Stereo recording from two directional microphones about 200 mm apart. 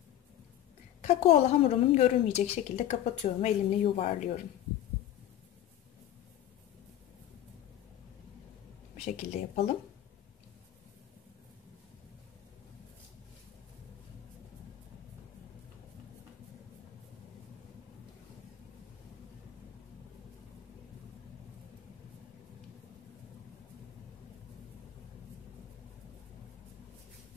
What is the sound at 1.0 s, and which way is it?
A woman's voice, 30° left (ahead or behind).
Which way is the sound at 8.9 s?
35° left (ahead or behind).